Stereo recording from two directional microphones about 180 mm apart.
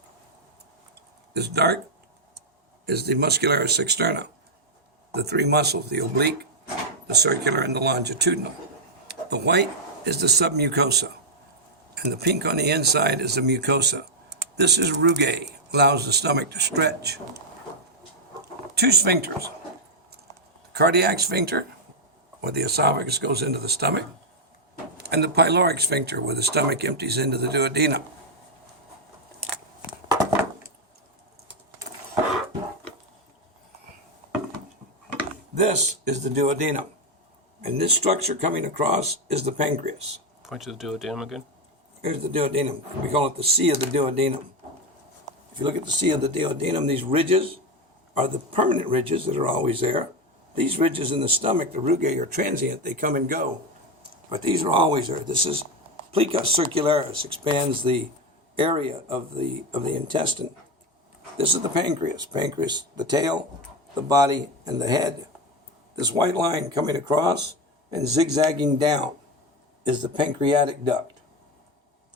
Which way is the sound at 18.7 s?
60° right (ahead or behind).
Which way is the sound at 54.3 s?
25° right (ahead or behind).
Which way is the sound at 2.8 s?
60° right (ahead or behind).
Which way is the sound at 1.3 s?
65° right (ahead or behind).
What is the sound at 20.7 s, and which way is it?
Speech, 60° right (ahead or behind).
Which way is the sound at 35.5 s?
40° right (ahead or behind).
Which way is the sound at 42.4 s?
30° right (ahead or behind).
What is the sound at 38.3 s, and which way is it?
Speech, 40° right (ahead or behind).